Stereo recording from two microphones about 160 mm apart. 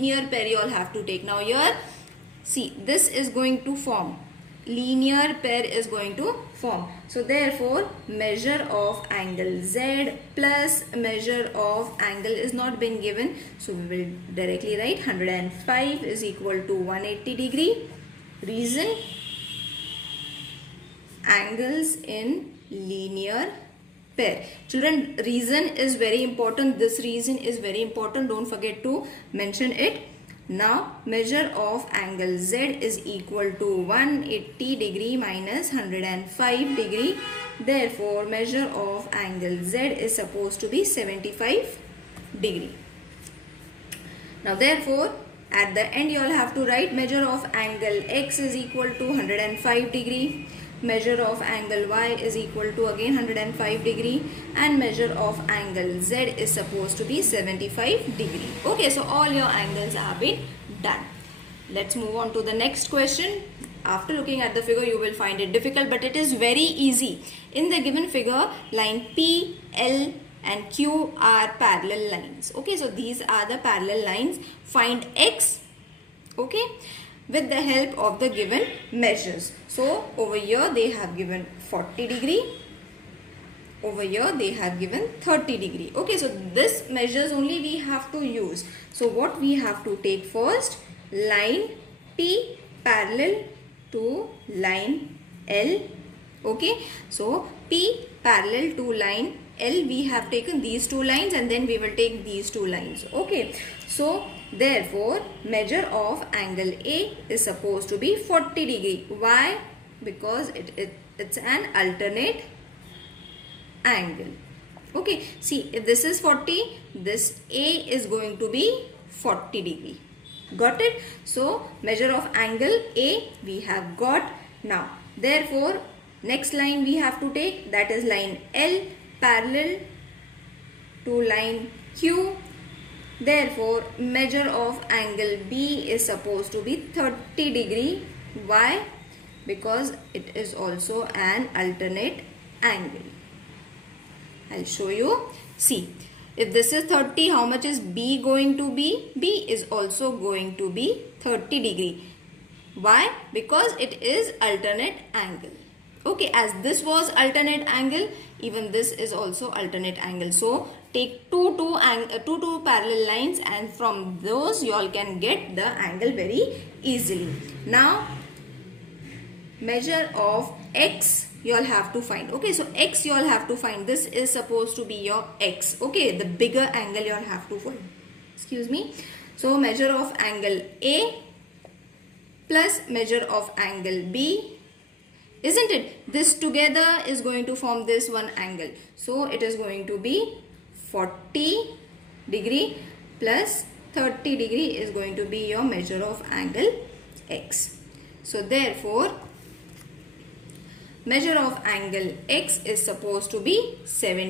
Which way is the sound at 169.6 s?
65° right (ahead or behind).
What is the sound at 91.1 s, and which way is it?
A woman's voice, 65° right (ahead or behind).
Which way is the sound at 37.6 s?
65° right (ahead or behind).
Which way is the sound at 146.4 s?
50° right (ahead or behind).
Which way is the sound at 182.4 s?
55° right (ahead or behind).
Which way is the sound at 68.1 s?
50° right (ahead or behind).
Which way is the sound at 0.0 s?
55° right (ahead or behind).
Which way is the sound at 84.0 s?
55° right (ahead or behind).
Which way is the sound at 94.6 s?
75° right (ahead or behind).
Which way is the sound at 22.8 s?
60° right (ahead or behind).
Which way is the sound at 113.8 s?
65° right (ahead or behind).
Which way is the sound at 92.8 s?
70° right (ahead or behind).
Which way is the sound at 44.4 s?
65° right (ahead or behind).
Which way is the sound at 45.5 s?
60° right (ahead or behind).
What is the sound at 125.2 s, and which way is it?
A woman's voice, 65° right (ahead or behind).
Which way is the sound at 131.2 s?
70° right (ahead or behind).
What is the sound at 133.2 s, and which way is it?
A woman's voice, 70° right (ahead or behind).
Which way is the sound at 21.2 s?
60° right (ahead or behind).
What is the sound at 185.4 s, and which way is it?
A woman's voice, 55° right (ahead or behind).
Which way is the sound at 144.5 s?
65° right (ahead or behind).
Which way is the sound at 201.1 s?
60° right (ahead or behind).